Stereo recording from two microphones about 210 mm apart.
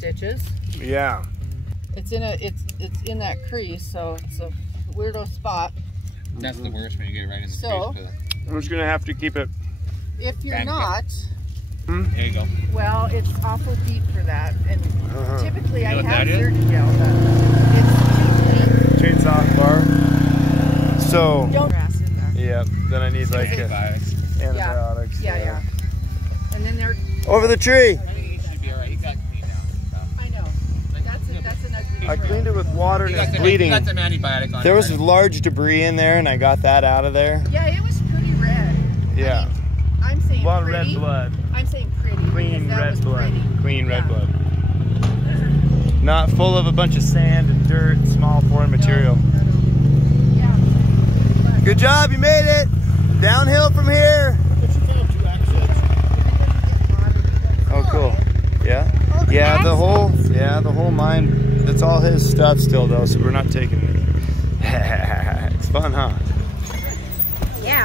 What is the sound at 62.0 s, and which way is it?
Speech, 25° left (ahead or behind).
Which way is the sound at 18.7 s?
60° left (ahead or behind).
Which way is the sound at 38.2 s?
20° left (ahead or behind).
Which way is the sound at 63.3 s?
Centre (ahead or behind).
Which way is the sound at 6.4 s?
50° left (ahead or behind).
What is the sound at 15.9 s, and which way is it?
Speech, 40° left (ahead or behind).